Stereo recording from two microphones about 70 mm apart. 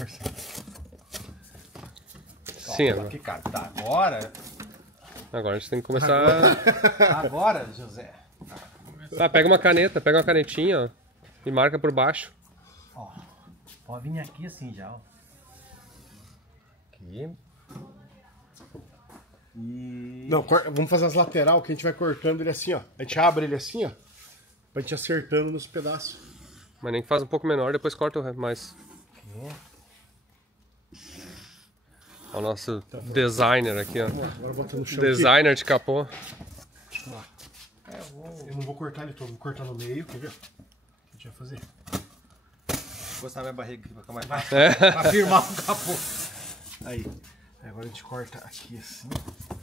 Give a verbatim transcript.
Sim, agora. Aqui, cara, tá, agora... Agora a gente tem que começar... Agora, agora José. Ah, pega uma caneta, pega uma canetinha, ó, e marca por baixo. Ó, pode vir aqui assim já, ó. Aqui. E... Não, vamos fazer as lateral que a gente vai cortando ele assim, ó. A gente abre ele assim, ó, pra gente acertando nos pedaços. Mas nem que faz um pouco menor, depois corta mais. Aqui. Ó, o nosso tá designer aqui, ó. Agora bota no chão designer aqui. De capô. Vamos lá. É, eu, vou... eu não vou cortar ele todo, vou cortar no meio, quer ver? O que a gente vai fazer? Vou encostar minha barriga aqui pra ficar mais fácil. É. Pra firmar o capô. Aí. Agora a gente corta aqui assim.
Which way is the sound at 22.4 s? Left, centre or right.
Left.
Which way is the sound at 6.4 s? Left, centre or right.
Right.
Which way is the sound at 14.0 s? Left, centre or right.
Right.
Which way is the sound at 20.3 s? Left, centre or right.
Left.